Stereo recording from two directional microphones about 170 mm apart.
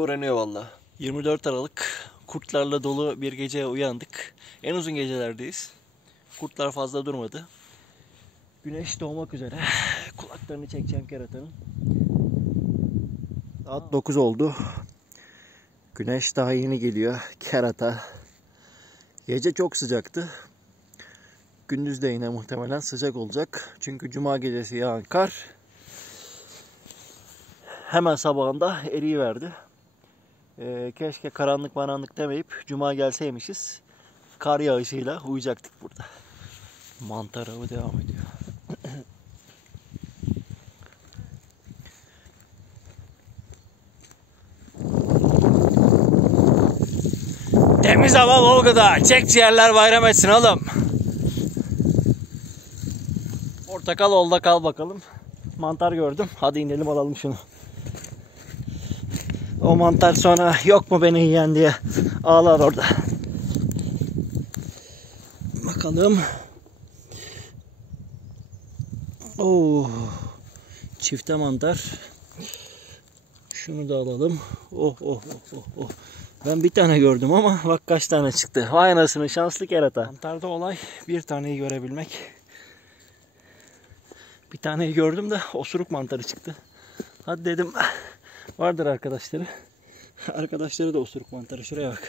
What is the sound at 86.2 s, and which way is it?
Speech, 15° right (ahead or behind).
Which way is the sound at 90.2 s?
50° right (ahead or behind).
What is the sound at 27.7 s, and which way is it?
Speech, 10° right (ahead or behind).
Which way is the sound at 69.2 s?
55° right (ahead or behind).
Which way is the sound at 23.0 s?
15° right (ahead or behind).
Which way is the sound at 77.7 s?
45° right (ahead or behind).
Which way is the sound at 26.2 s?
5° right (ahead or behind).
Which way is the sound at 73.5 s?
65° right (ahead or behind).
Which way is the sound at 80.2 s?
Centre (ahead or behind).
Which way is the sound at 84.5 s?
10° right (ahead or behind).